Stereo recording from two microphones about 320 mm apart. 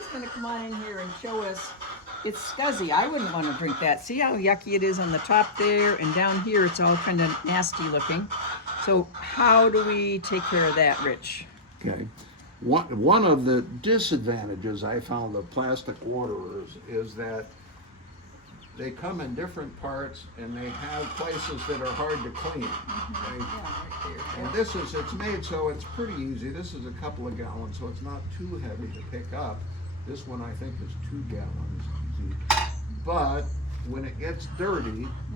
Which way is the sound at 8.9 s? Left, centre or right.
Left.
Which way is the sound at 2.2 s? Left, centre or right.
Centre.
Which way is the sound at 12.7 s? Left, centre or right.
Centre.